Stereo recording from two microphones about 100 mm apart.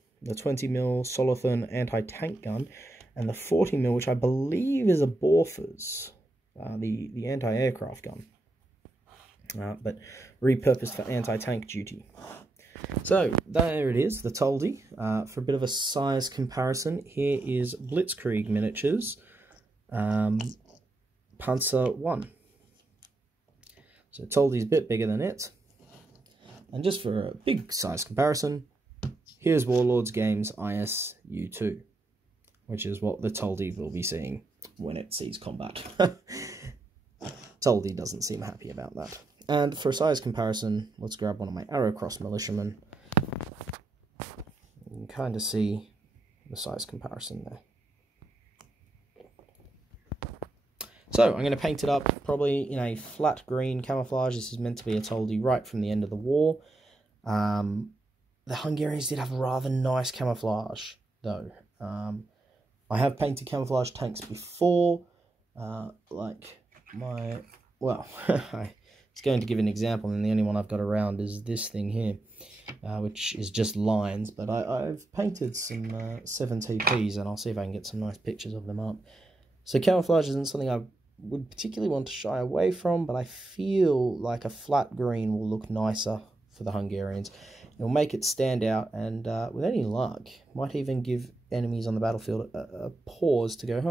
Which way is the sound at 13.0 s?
15° left (ahead or behind).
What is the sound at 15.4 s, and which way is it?
Speech, 45° right (ahead or behind).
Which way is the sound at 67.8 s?
30° right (ahead or behind).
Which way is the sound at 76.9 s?
5° right (ahead or behind).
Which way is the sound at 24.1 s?
25° right (ahead or behind).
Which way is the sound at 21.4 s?
20° right (ahead or behind).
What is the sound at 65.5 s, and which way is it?
Speech, 20° right (ahead or behind).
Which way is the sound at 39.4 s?
50° right (ahead or behind).